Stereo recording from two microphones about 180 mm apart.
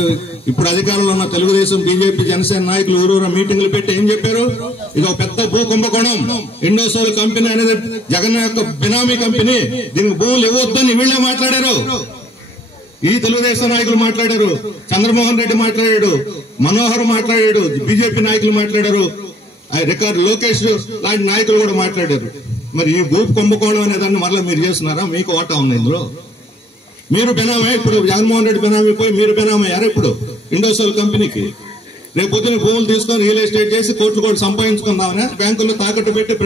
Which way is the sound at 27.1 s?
30° left (ahead or behind).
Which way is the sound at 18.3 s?
35° left (ahead or behind).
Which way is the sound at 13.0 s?
35° left (ahead or behind).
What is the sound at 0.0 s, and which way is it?
A man's voice, 35° left (ahead or behind).